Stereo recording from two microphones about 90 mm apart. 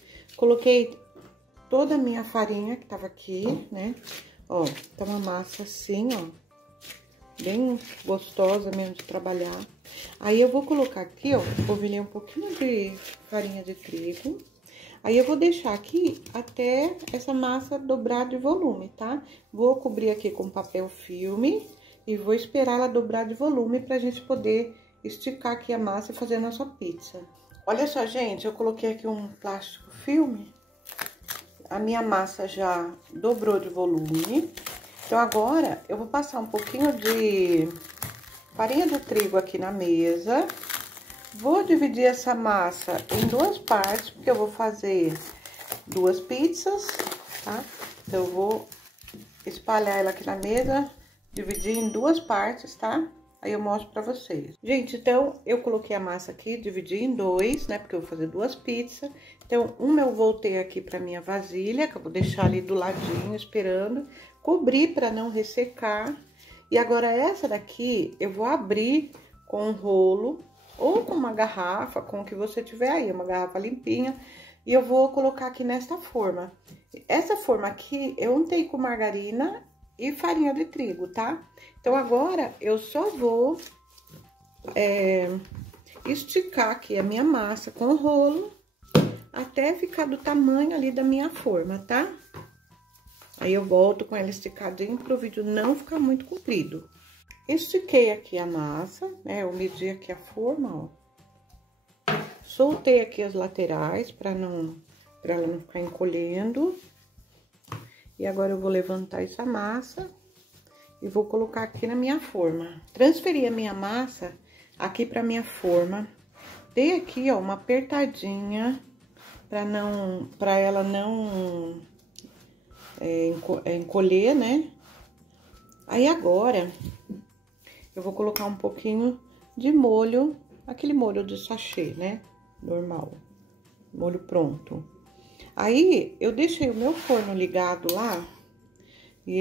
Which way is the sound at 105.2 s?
75° right (ahead or behind).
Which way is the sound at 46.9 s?
Centre (ahead or behind).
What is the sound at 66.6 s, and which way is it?
Speech, 45° right (ahead or behind).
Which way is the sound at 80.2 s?
10° right (ahead or behind).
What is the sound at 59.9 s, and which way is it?
A woman's voice, 35° right (ahead or behind).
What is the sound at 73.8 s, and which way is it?
A woman's voice, 15° right (ahead or behind).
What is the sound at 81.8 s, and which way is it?
Speech, 10° left (ahead or behind).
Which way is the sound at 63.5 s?
15° right (ahead or behind).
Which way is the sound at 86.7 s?
90° right.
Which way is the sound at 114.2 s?
25° right (ahead or behind).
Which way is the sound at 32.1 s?
5° right (ahead or behind).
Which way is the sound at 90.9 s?
90° right.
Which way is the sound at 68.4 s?
15° right (ahead or behind).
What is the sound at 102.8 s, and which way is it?
Speech, 55° right (ahead or behind).